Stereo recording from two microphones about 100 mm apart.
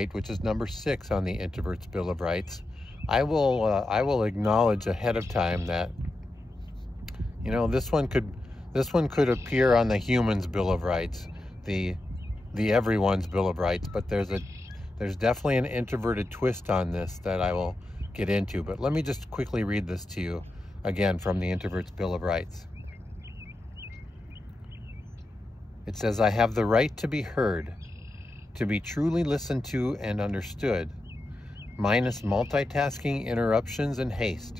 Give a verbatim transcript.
which is number six on the Introverts Bill of Rights. I will uh, I will acknowledge ahead of time that, you know, this one could this one could appear on the Humans Bill of Rights, the the Everyone's Bill of Rights, but there's a there's definitely an introverted twist on this that I will get into. But let me just quickly read this to you again from the Introverts Bill of Rights. It says, I have the right to be heard, to be truly listened to and understood, minus multitasking, interruptions, and haste.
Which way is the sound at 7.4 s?
5° right (ahead or behind).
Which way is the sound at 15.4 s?
20° right (ahead or behind).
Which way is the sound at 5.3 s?
15° right (ahead or behind).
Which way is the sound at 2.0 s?
Centre (ahead or behind).